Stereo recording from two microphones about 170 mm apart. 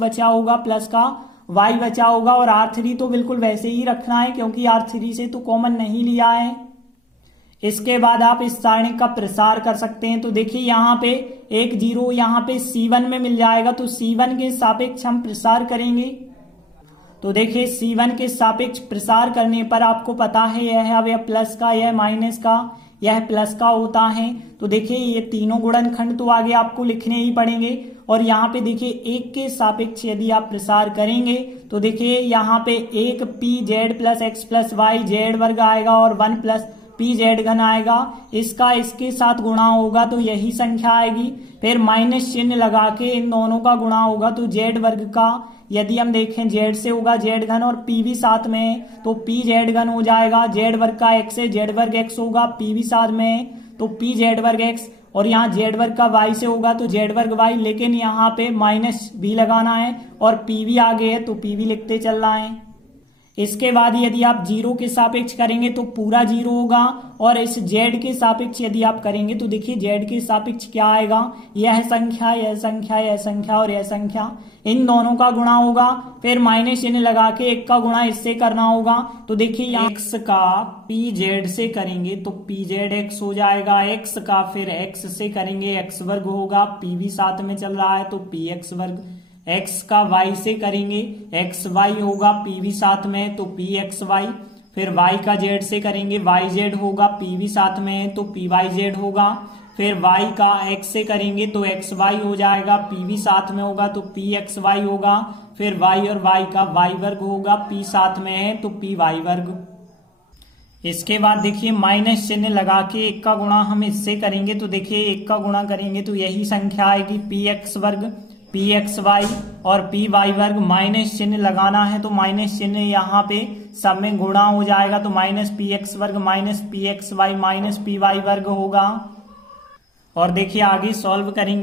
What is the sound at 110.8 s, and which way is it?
A man's voice, 25° left (ahead or behind).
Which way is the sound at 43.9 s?
25° left (ahead or behind).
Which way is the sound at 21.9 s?
25° left (ahead or behind).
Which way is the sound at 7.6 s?
25° left (ahead or behind).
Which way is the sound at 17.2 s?
25° left (ahead or behind).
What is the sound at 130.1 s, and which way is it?
A man's voice, 25° left (ahead or behind).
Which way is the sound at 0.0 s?
30° left (ahead or behind).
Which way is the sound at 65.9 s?
30° left (ahead or behind).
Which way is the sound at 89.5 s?
25° left (ahead or behind).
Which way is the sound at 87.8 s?
25° left (ahead or behind).